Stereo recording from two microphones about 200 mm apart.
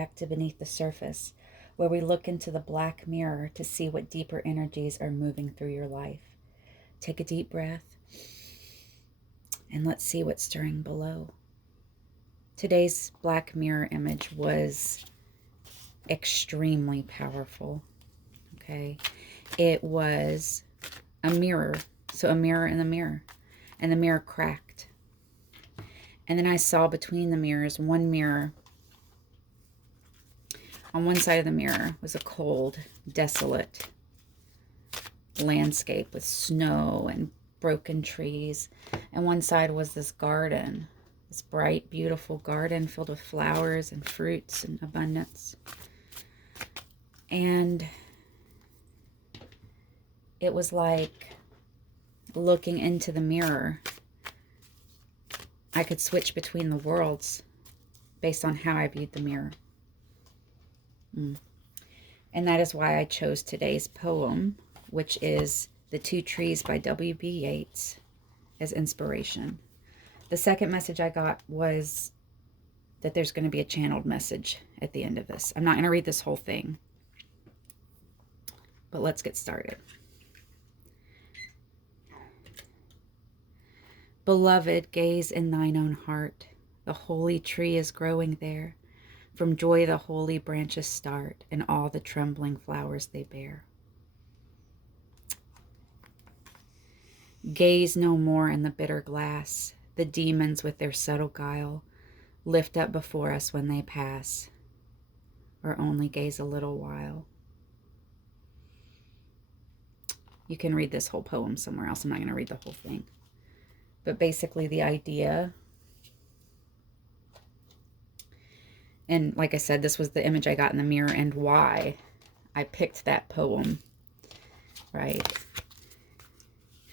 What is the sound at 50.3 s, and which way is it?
Speech, 55° right (ahead or behind).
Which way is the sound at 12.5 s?
50° right (ahead or behind).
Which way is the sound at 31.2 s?
55° right (ahead or behind).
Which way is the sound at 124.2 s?
60° right (ahead or behind).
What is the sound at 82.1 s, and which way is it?
Typing, 50° right (ahead or behind).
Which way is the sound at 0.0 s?
50° right (ahead or behind).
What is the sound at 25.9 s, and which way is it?
Speech, 55° right (ahead or behind).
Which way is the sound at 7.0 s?
50° right (ahead or behind).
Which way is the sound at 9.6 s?
50° right (ahead or behind).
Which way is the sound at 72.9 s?
50° right (ahead or behind).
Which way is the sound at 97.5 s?
45° right (ahead or behind).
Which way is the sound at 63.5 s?
45° right (ahead or behind).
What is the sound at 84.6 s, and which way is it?
Speech, 45° right (ahead or behind).